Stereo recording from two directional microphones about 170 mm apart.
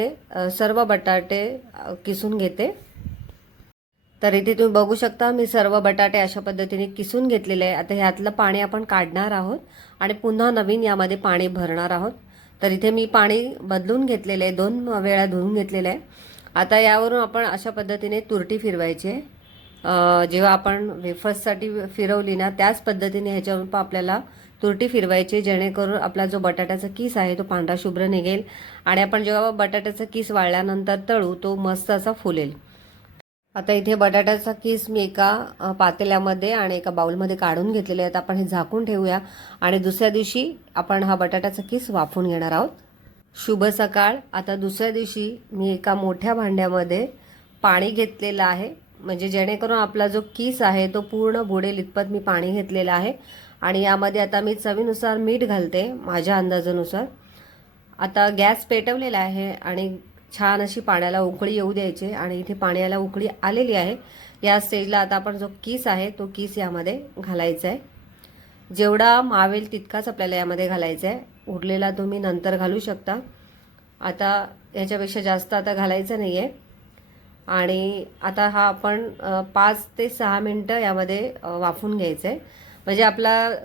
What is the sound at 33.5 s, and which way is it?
A woman's voice, 30° right (ahead or behind).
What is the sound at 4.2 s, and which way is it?
Speech, 25° right (ahead or behind).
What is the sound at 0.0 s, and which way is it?
Speech, 25° right (ahead or behind).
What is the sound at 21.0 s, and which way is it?
A woman's voice, 20° right (ahead or behind).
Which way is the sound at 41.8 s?
30° right (ahead or behind).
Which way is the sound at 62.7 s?
25° right (ahead or behind).